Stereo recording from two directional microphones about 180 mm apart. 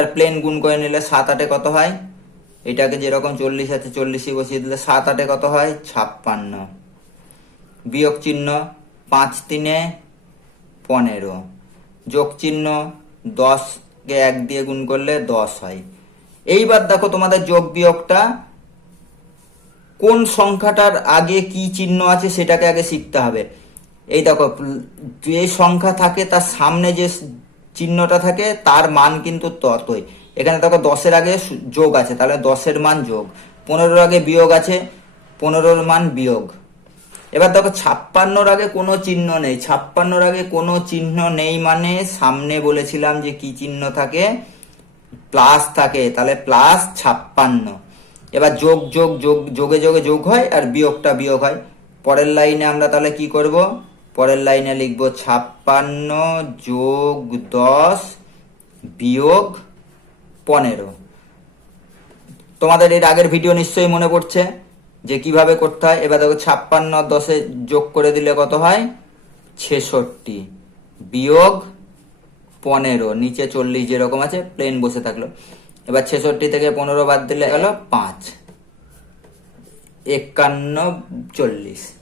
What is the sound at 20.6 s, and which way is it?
A man's voice, 35° left (ahead or behind).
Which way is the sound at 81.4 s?
55° left (ahead or behind).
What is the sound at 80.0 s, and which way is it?
Speech, 35° left (ahead or behind).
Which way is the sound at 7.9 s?
40° left (ahead or behind).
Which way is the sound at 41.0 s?
45° left (ahead or behind).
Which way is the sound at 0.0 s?
40° left (ahead or behind).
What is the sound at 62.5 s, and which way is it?
Speech, 35° left (ahead or behind).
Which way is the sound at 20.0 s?
35° left (ahead or behind).